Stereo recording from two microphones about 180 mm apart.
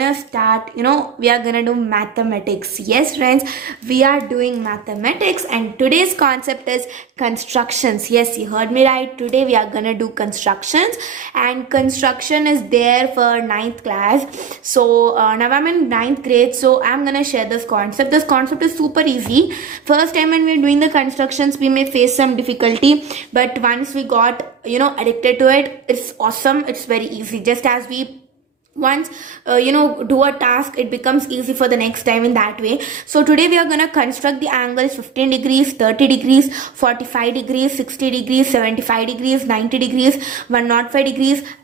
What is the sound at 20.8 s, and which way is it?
A woman's voice, 40° right (ahead or behind).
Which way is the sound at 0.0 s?
60° right (ahead or behind).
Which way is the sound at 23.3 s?
50° right (ahead or behind).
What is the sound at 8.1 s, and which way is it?
Speech, 50° right (ahead or behind).